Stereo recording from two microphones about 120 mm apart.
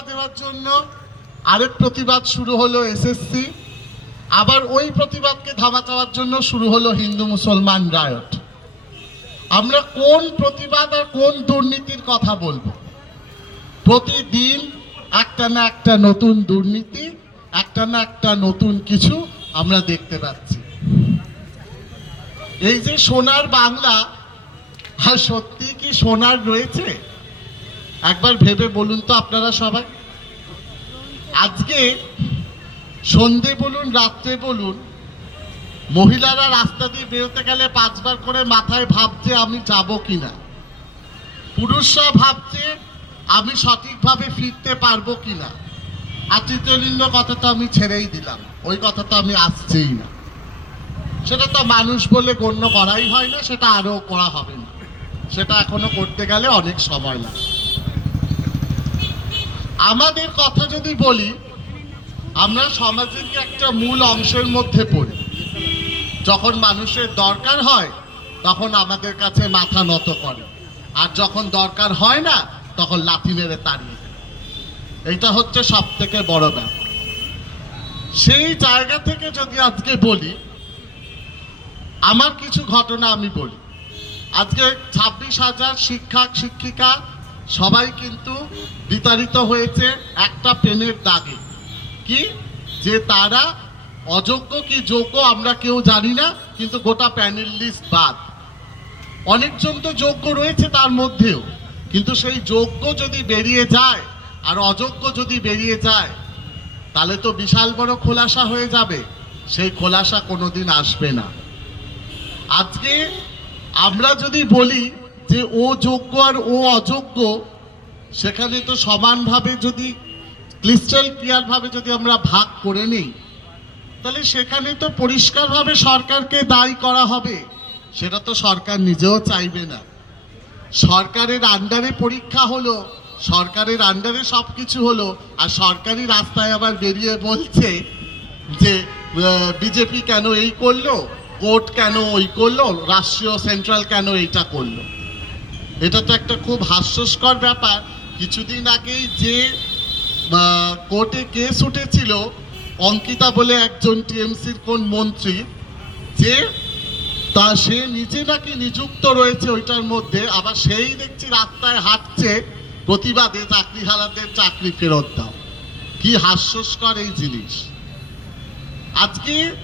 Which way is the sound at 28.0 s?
15° left (ahead or behind).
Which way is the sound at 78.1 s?
10° left (ahead or behind).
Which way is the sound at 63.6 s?
15° left (ahead or behind).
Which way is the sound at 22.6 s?
15° left (ahead or behind).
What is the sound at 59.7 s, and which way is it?
A man's voice, 15° left (ahead or behind).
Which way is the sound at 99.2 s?
15° left (ahead or behind).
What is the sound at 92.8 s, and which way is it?
A man's voice, 15° left (ahead or behind).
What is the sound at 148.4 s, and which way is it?
A man's voice, 10° left (ahead or behind).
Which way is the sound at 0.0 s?
15° left (ahead or behind).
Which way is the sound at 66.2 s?
15° left (ahead or behind).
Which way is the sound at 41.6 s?
15° left (ahead or behind).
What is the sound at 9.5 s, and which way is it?
A man's voice, 15° left (ahead or behind).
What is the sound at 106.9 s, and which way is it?
A man's voice, 15° left (ahead or behind).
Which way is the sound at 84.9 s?
10° left (ahead or behind).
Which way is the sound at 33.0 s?
15° left (ahead or behind).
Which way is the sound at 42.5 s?
15° left (ahead or behind).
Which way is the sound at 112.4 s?
15° left (ahead or behind).